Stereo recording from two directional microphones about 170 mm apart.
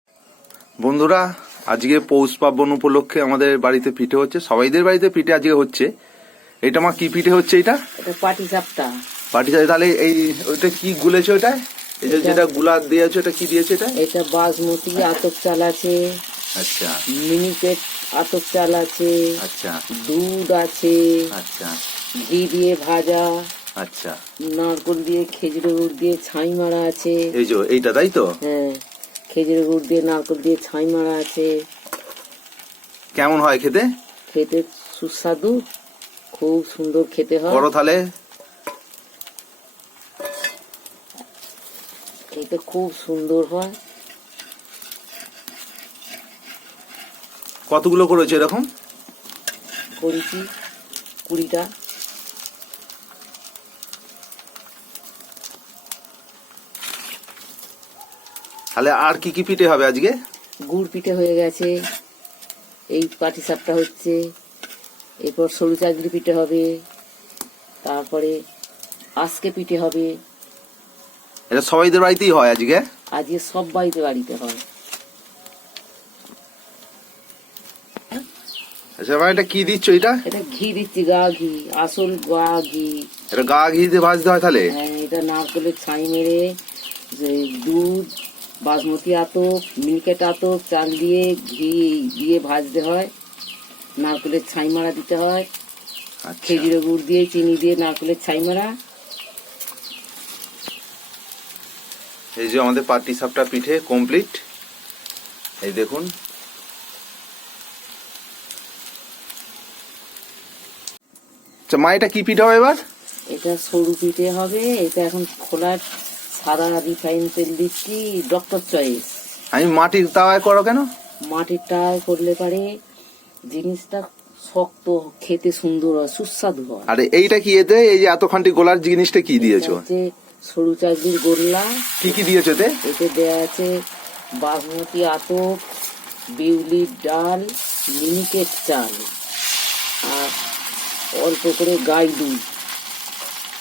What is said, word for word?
বন্ধুরা, আজকে পৌষ পার্বণ উপলক্ষে আমাদের বাড়িতে পিঠে হচ্ছে, সবাইদের বাড়িতে পিঠে আজকে হচ্ছে। এটা মা কি পিঠে হচ্ছে? এটা পাটি সাপটা। পাটি সাপটা। তাহলে এই ওইটা কি গুলেছে? ওটা এই যে যেটা গুলা দিয়েছে ওটা কি দিয়েছে? এটা এটা বাসমতি আতপ চাল আছে। আচ্ছা। মিনিকেট আতপ চাল আছে। আচ্ছা। দুধ আছে। আচ্ছা। ঘি দিয়ে ভাজা। আচ্ছা। নারকেল দিয়ে খেজুরের গুড় দিয়ে ছাই মারা আছে। এই যে এইটা, তাই তো? হ্যাঁ, খেজুরের গুড় দিয়ে নারকেল দিয়ে ছাই মারা আছে। কেমন হয় খেতে? খেতে সুস্বাদু, খুব সুন্দর খেতে হয়। বড় তাহলে খেতে খুব সুন্দর হয়। কতগুলো করেছে এরকম? করেছি কুড়িটা। তাহলে আর কি কি পিঠে হবে আজকে? গুড় পিঠে হয়ে গেছে, এই পাটি সাপটা হচ্ছে, এরপর সরু চাকরি পিঠে হবে, তারপরে আজকে পিঠে হবে। এটা সবাইদের বাড়িতেই হয় আজকে? আজকে সব বাড়িতে বাড়িতে হয়। আচ্ছা, এটা কি দিচ্ছ? এটা এটা ঘি দিচ্ছি, গা ঘি, আসল গা ঘি। এটা গা ঘি দিয়ে ভাজতে হয় তাহলে? হ্যাঁ, এটা নারকেলের ছাই মেরে দুধ, বাসমতি আতপ, মিনিকেট আতপ চাল দিয়ে ঘি দিয়ে ভাজতে হয়, নারকেলের ছাই মারা দিতে হয়। খেজুরের গুড় দিয়ে চিনি দিয়ে নারকেলের ছাই মারা। এই যে আমাদের পাটি সাপটা পিঠে কমপ্লিট। এই দেখুন, মা এটা কি পিঠে হবে এবার? এটা সরু পিঠে হবে। এটা এখন খোলার সাদা রিফাইন তেল দিচ্ছি, ডক্টর চয়েস। আমি মাটির তাওয়ায় করো কেন? মাটির তাওয়ায় করলে পারে জিনিসটা শক্ত, খেতে সুন্দর হয়, সুস্বাদু হয়। আরে এইটা কি? এতে এই যে এতখানটি গোলার জিনিসটা কি দিয়েছো? সরু চাকরির গোল্লা। কি কি দিয়েছো এতে? এতে দেয়া আছে বাসমতি আতপ, বিউলির ডাল, মিনিকেট চাল, আর অল্প করে গাই দুধ।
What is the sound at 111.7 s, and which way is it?
Speech, 5° right (ahead or behind).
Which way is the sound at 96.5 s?
50° left (ahead or behind).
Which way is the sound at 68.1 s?
25° left (ahead or behind).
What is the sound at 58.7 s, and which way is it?
Speech, centre (ahead or behind).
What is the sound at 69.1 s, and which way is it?
Speech, 35° left (ahead or behind).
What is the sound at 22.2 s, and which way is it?
Speech, 50° left (ahead or behind).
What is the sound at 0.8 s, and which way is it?
Speech, 5° right (ahead or behind).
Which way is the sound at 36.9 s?
40° left (ahead or behind).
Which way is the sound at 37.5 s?
Centre (ahead or behind).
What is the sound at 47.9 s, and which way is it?
Speech, centre (ahead or behind).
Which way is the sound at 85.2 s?
50° left (ahead or behind).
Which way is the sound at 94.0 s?
50° left (ahead or behind).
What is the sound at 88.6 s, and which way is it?
Speech, 55° left (ahead or behind).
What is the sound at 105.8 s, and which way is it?
Speech, centre (ahead or behind).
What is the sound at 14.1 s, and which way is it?
Speech, 35° left (ahead or behind).